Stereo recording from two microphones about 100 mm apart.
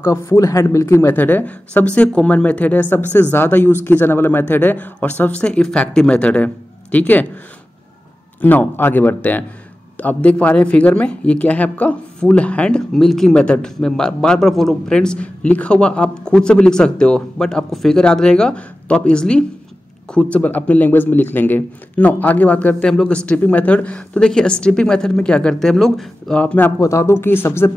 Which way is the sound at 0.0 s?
30° left (ahead or behind).